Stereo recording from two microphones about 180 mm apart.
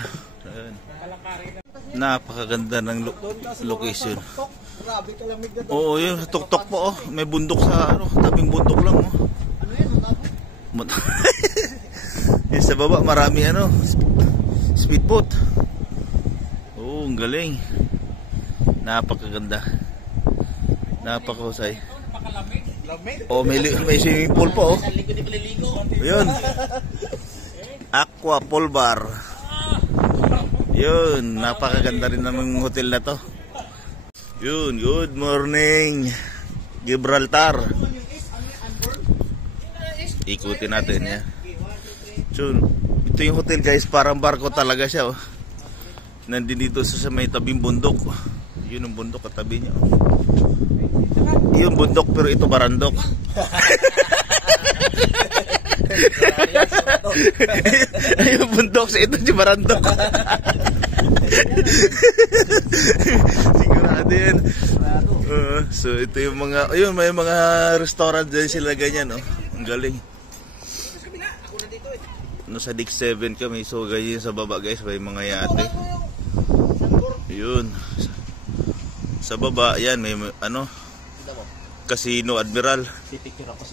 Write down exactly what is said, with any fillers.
Napakaganda ng lo location. Grabe kalamig na. Oo, yun, tuktok po oh. May bundok sa ano, tabing bundok lang oh. Ano yan, matapos? Yung sa baba marami ano, speedboat. Oo, ang galing. Napakaganda. Napakahusay. Oh, may, may swimming pool po oh. Yun. Aqua pool bar. Yun, napakaganda rin ng hotel na to. Yun, good morning Gibraltar. Ikutin natin ya. Yun, ito yung hotel guys, parang barko talaga siya oh. Nandito sa may tabing bundok. Yun ang bundok katabi niya oh. Yun bundok pero ito barandok. Ayun bundok sa ito si barandok. Sigurado yan. uh, So ito yung mga, ayun may mga restaurant dyan sila ganyan oh. Ang galing. No, sa Deck seven kami. So ganyan sa baba guys, may mga yate. Yun. Sa baba yan may ano, Casino Admiral.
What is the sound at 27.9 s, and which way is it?
A man's voice, 10° left (ahead or behind).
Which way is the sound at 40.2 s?
5° left (ahead or behind).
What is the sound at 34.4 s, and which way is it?
A man's voice, 5° left (ahead or behind).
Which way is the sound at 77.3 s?
5° right (ahead or behind).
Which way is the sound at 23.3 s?
10° left (ahead or behind).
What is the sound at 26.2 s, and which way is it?
Speech, 30° left (ahead or behind).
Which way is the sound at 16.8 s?
10° left (ahead or behind).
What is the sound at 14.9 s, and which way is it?
Speech, 25° left (ahead or behind).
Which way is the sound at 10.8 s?
10° left (ahead or behind).